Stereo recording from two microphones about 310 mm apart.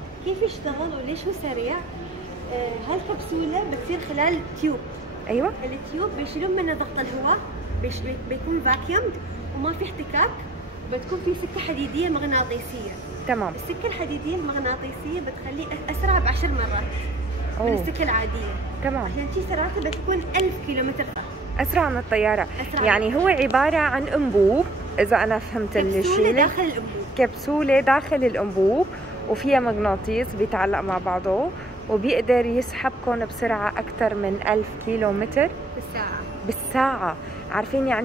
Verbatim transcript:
كيف يشتغل وليش هو سريع؟ آه هالكبسوله بتصير خلال تيوب. ايوه التيوب بيشيلون منه ضغط الهواء، بيكون فاكيومد وما في احتكاك، بتكون في سكه حديديه مغناطيسيه. تمام. السكه الحديديه المغناطيسيه بتخليه اسرع بعشر مرات أوه. من السكه العاديه. تمام. عشان شي سرعته بتكون ألف كيلومتر اسرع من الطياره. أسرع يعني من هو عباره عن انبوب، اذا انا فهمت الشيء، كبسوله داخل الانبوب. كبسوله داخل الانبوب وفيها مغناطيس بيتعلق مع بعضه، وبيقدر يسحبكم بسرعه اكثر من ألف كيلومتر بالساعه. بالساعه، عارفين يعني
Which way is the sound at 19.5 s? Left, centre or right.
Right.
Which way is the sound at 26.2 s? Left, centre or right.
Right.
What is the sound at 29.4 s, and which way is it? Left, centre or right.
Speech, centre.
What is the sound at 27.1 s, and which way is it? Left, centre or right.
Speech, centre.